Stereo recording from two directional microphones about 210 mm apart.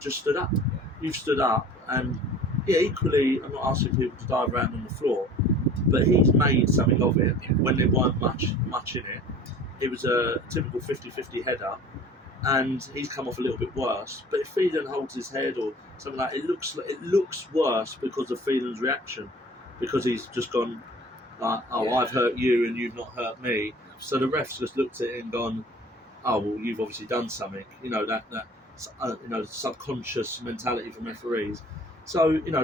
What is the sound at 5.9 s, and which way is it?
Speech, 15° right (ahead or behind).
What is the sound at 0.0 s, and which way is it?
Speech, 15° right (ahead or behind).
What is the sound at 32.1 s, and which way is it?
Speech, 15° right (ahead or behind).